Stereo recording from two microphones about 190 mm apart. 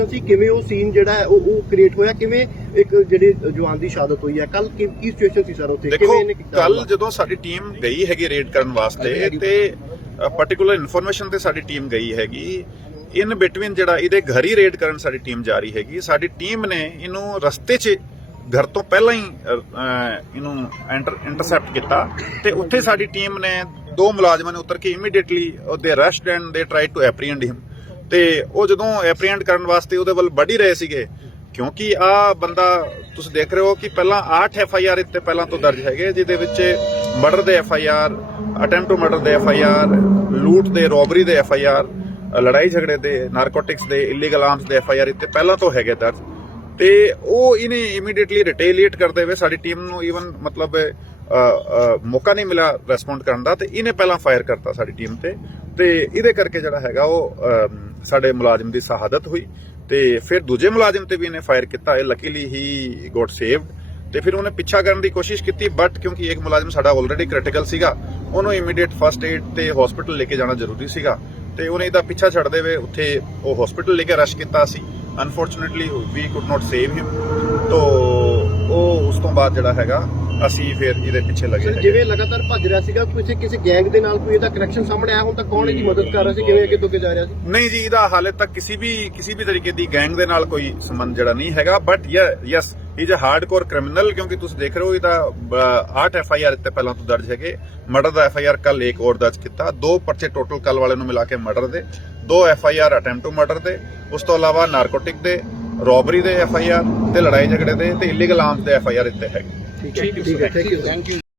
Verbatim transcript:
ਕਿਵੇਂ ਉਹ ਸੀਨ ਜਿਹੜਾ ਹੈ ਉਹ ਕ੍ਰੀਏਟ ਹੋਇਆ, ਕਿਵੇਂ ਇੱਕ ਜਿਹੜੇ ਜਵਾਨ ਦੀ ਸ਼ਹਾਦਤ ਹੋਈ ਹੈ ਕੱਲ, ਕੀ ਸਿਚੁਏਸ਼ਨ ਸੀ ਸਰ ਉੱਥੇ? ਦੇਖੋ ਕੱਲ ਜਦੋਂ ਸਾਡੀ ਟੀਮ ਗਈ ਹੈਗੀ ਰੇਡ ਕਰਨ ਵਾਸਤੇ ਤੇ ਪਾਰਟਿਕੂਲਰ ਇਨਫੋਰਮੇਸ਼ਨ ਤੇ ਸਾਡੀ ਟੀਮ ਗਈ ਹੈਗੀ, ਇਨ ਬਿਟਵੀਨ ਜਿਹੜਾ ਇਹਦੇ ਘਰ ਹੀ ਰੇਡ ਕਰਨ ਸਾਡੀ ਟੀਮ ਜਾ ਰਹੀ ਹੈਗੀ, ਸਾਡੀ ਟੀਮ ਨੇ ਇਹਨੂੰ ਰਸਤੇ 'ਚ ਘਰ ਤੋਂ ਪਹਿਲਾਂ ਹੀ ਇਹਨੂੰ ਇੰਟਰਸੈਪਟ ਕੀਤਾ ਤੇ ਉੱਥੇ ਸਾਡੀ ਟੀਮ ਨੇ ਦੋ ਮੁਲਾਜ਼ਮਾਂ ਨੇ ਉਤਰ ਕੇ ਇਮੀਡੀਏਟਲੀ ਉਹਦੇ ਅਰੈਸਟ ਐਂਡ ਦੇ ਟਰਾਈ ਟੂ ਐਪਰੀਹੈਂਡ ਹਿਮ, ਤੇ ਉਹ ਜਦੋਂ ਐਪਰੀਹੈਂਡ ਕਰਨ ਵਾਸਤੇ ਉਹਦੇ ਵੱਲ ਵੱਢ ਹੀ ਰਹੇ ਸੀਗੇ, ਕਿਉਂਕਿ ਆਹ ਬੰਦਾ ਤੁਸੀਂ ਦੇਖ ਰਹੇ ਹੋ ਕਿ ਪਹਿਲਾਂ ਅੱਠ ਐਫ ਆਈ ਆਰ ਇੱਥੇ ਪਹਿਲਾਂ ਤੋਂ ਦਰਜ ਹੈਗੇ, ਜਿਹਦੇ ਵਿੱਚ ਮਰਡਰ ਦੇ F I R, attempt to murder ਦੇ ਐਫ ਆਈ ਆਰ, ਲੂਟ ਦੇ, ਰੋਬਰੀ ਦੇ ਐਫ ਆਈ ਆਰ, ਲੜਾਈ ਝਗੜੇ ਦੇ, ਨਾਰਕੋਟਿਕਸ ਦੇ, ਇਲੀਗਲ ਆਰਮਸ ਦੇ ਐਫ ਆਈ ਆਰ ਇੱਥੇ ਪਹਿਲਾਂ ਤੋਂ ਹੈਗੇ ਦਰਜ, ਤੇ ਉਹ ਇਹਨੇ ਇਮੀਡੀਏਟਲੀ ਰਿਟੇਲੀਏਟ ਕਰਦੇ ਹੋਏ ਸਾਡੀ ਟੀਮ ਨੂੰ ਈਵਨ ਮਤਲਬ ਮੌਕਾ ਨਹੀਂ ਮਿਲਿਆ ਰੈਸਪੌਂਡ ਕਰਨ ਦਾ, ਤੇ ਇਹਨੇ ਪਹਿਲਾਂ ਫਾਇਰ ਕਰਤਾ ਸਾਡੀ ਟੀਮ ਤੇ, ਤੇ ਇਹਦੇ ਕਰਕੇ ਜਿਹੜਾ ਹੈਗਾ ਉਹ ਸਾਡੇ ਮੁਲਾਜ਼ਮ ਦੀ ਸ਼ਹਾਦਤ ਹੋਈ, ਤੇ ਫਿਰ ਦੂਜੇ ਮੁਲਾਜ਼ਮ ਤੇ ਵੀ ਇਹਨੇ ਫਾਇਰ ਕੀਤਾ, ਇਹ ਲੱਕੀਲੀ ਹੀ ਗੋਟ ਸੇਵਡ, ਤੇ ਫਿਰ ਉਹਨੇ ਪਿੱਛਾ ਕਰਨ ਦੀ ਕੋਸ਼ਿਸ਼ ਕੀਤੀ, ਬਟ ਕਿਉਂਕਿ ਇੱਕ ਮੁਲਾਜ਼ਮ ਸਾਡਾ ਆਲਰੇਡੀ ਕ੍ਰਿਟੀਕਲ ਸੀਗਾ, ਉਹਨੂੰ ਇਮੀਡੀਏਟ ਫਸਟ ਏਡ ਤੇ ਹਸਪੀਟਲ ਲੈ ਕੇ ਜਾਣਾ ਜ਼ਰੂਰੀ ਸੀਗਾ, ਤੇ ਉਹਨੇ ਇਹਦਾ ਪਿੱਛਾ ਛੱਡਦੇ ਹੋਏ ਉੱਥੇ ਉਹ ਹਸਪੀਟਲ ਲੈ ਕੇ ਰਸ਼ ਕੀਤਾ ਸੀ। Unfortunately we could not save ਹਿਮ, ਤੋ ਉਹ ਉਸ ਤੋਂ ਬਾਅਦ ਜਿਹੜਾ ਹੈਗਾ ਅਸੀਂ ਫਿਰ ਇਹਦੇ ਪਿੱਛੇ ਲੱਗੇ। ਜਿਵੇਂ ਲਗਾਤਾਰ ਭੱਜ ਰਿਹਾ ਸੀਗਾ, ਕਿਸੇ ਕਿਸੇ ਗੈਂਗ ਦੇ ਨਾਲ ਕੋਈ ਇਹਦਾ ਕਨੈਕਸ਼ਨ ਸਾਹਮਣੇ ਆਇਆ ਹੁਣ ਤੱਕ? ਕੌਣ ਇਹਦੀ ਮਦਦ ਕਰ ਰਿਹਾ ਸੀ, ਕਿਵੇਂ ਅੱਗੇ ਤੋਂ ਅੱਗੇ ਜਾ ਰਿਹਾ ਸੀ? ਨਹੀਂ ਜੀ, ਇਹਦਾ ਹਾਲੇ ਤੱਕ ਕਿਸੇ ਵੀ ਕਿਸੇ ਵੀ ਤਰੀਕੇ ਦੀ ਗੈਂਗ ਦੇ ਨਾਲ ਕੋਈ ਸੰਬੰਧ ਜਿਹੜਾ ਨਹੀਂ ਹੈਗਾ, but yes he is a hardcore criminal, ਕਿਉਂਕਿ ਤੁਸੀਂ ਦੇਖ ਰਹੇ ਹੋ ਇਹਦਾ ਅੱਠ ਐਫ ਆਈ ਆਰ ਇੱਥੇ ਪਹਿਲਾਂ ਤੋਂ ਦਰਜ ਹੈਗੇ, murder the F I R ਕੱਲ ਇੱਕ ਹੋਰ ਦਰਜ ਕੀਤਾ, ਦੋ ਪਰਚੇ ਟੋਟਲ ਕੱਲ ਵਾਲੇ ਨੂੰ ਮਿਲਾ ਕੇ ਮਰਡਰ ਦੇ, ਦੋ F I R attempt to murder ਦੇ, ਉਸ ਤੋਂ ਇਲਾਵਾ ਨਾਰਕੋਟਿਕ ਦੇ, ਰੋਬਰੀ ਦੇ ਐਫ ਆਈ ਆਰ ਤੇ ਲੜਾਈ ਝਗੜੇ ਦੇ ਤੇ ਇਲੀਗਲ ਆਰਮਸ ਦੇ ਐਫ ਆਈ ਆਰ ਇੱਥੇ ਹੈਗੇ। ਠੀਕ ਹੈ, ਠੀਕ ਹੈ, ਥੈਂਕ ਯੂ।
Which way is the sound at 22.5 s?
10° left (ahead or behind).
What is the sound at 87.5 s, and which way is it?
Speech, 10° left (ahead or behind).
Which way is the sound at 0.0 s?
55° right (ahead or behind).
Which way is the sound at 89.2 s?
10° left (ahead or behind).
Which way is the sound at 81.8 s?
60° right (ahead or behind).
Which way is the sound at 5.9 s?
Centre (ahead or behind).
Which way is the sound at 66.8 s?
Centre (ahead or behind).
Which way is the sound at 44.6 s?
10° left (ahead or behind).